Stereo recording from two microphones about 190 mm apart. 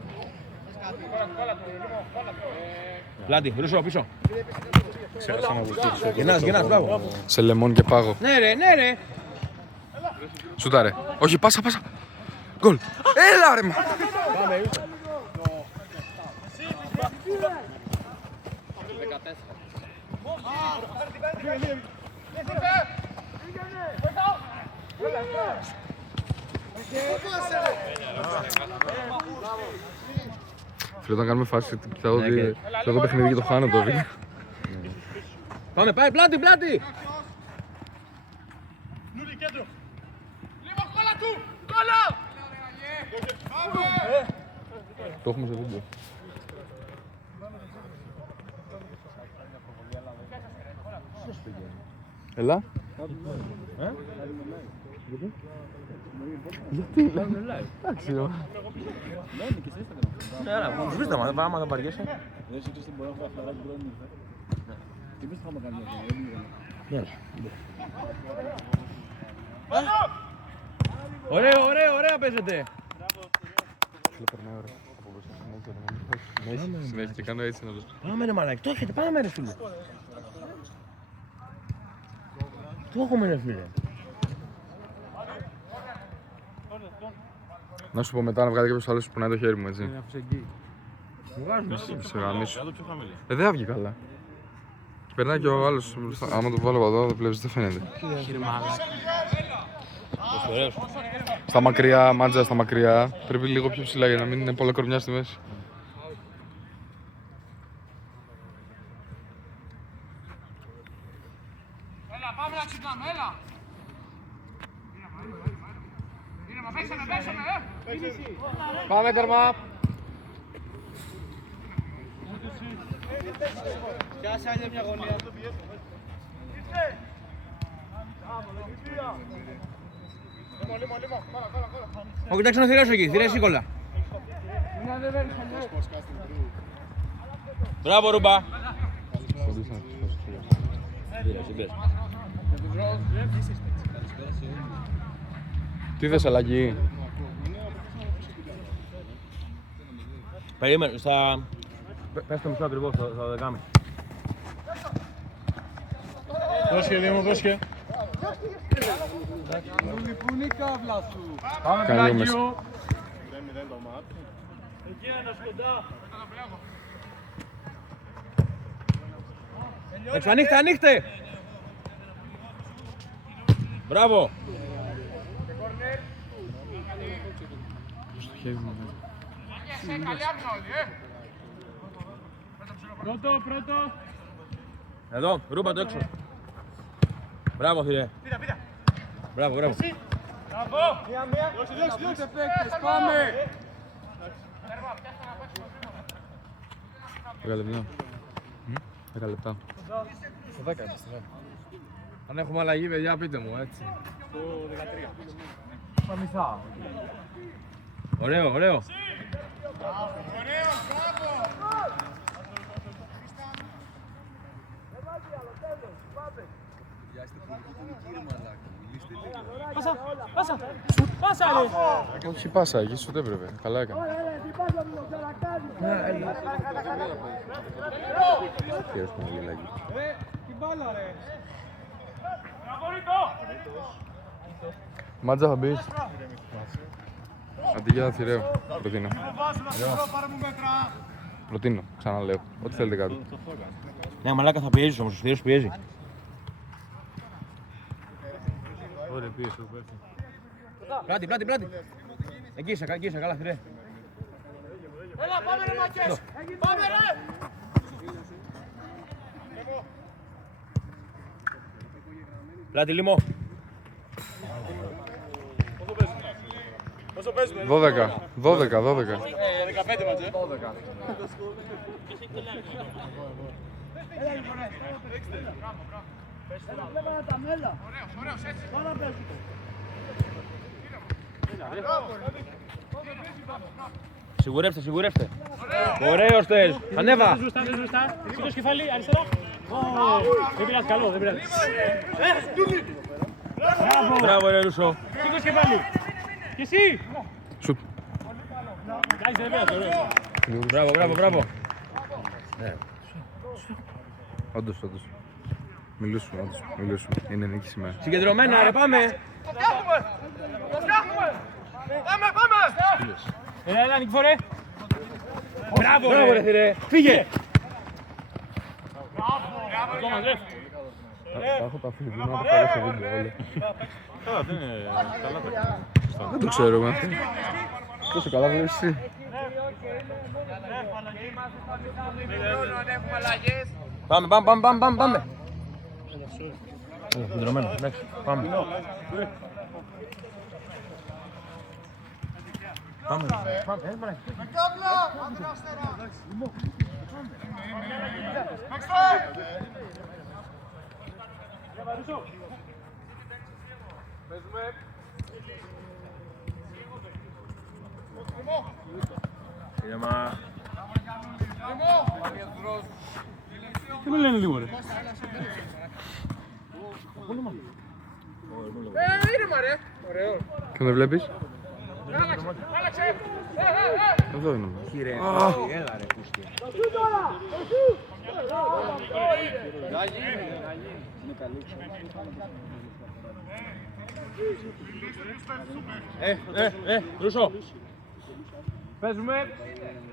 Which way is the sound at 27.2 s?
25° right (ahead or behind).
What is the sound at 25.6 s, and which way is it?
Clip-clop, 35° right (ahead or behind).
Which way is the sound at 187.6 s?
25° right (ahead or behind).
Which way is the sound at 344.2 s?
15° right (ahead or behind).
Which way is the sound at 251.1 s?
60° right (ahead or behind).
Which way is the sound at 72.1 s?
45° right (ahead or behind).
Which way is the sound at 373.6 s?
35° left (ahead or behind).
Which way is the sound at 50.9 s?
20° left (ahead or behind).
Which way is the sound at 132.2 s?
60° right (ahead or behind).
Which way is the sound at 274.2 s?
60° left (ahead or behind).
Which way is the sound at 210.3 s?
45° right (ahead or behind).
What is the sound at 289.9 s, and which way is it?
Speech, 20° right (ahead or behind).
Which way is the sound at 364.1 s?
30° right (ahead or behind).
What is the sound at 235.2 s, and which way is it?
Speech, 15° right (ahead or behind).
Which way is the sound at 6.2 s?
60° right (ahead or behind).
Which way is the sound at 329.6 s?
60° right (ahead or behind).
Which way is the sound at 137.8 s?
40° right (ahead or behind).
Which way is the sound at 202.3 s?
65° right (ahead or behind).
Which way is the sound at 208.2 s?
60° right (ahead or behind).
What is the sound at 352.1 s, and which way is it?
Speech, 5° right (ahead or behind).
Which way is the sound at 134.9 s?
15° left (ahead or behind).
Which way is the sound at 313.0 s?
65° left (ahead or behind).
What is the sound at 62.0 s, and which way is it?
Speech, 35° right (ahead or behind).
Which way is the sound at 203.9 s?
45° left (ahead or behind).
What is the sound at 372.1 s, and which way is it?
Speech, 55° left (ahead or behind).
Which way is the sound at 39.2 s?
45° left (ahead or behind).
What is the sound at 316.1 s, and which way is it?
Speech, 50° right (ahead or behind).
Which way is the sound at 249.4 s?
20° left (ahead or behind).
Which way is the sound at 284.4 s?
30° right (ahead or behind).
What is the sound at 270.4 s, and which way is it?
Speech, 20° left (ahead or behind).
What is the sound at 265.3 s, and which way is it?
Run, 40° right (ahead or behind).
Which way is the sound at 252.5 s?
60° right (ahead or behind).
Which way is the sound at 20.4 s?
60° right (ahead or behind).